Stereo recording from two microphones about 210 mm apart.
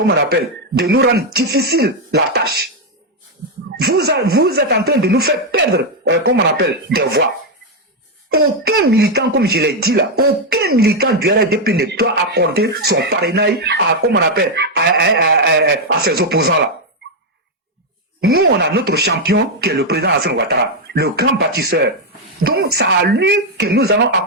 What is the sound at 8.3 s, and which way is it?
Speech, 50° right (ahead or behind).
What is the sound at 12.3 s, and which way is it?
Speech, 50° right (ahead or behind).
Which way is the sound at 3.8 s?
50° right (ahead or behind).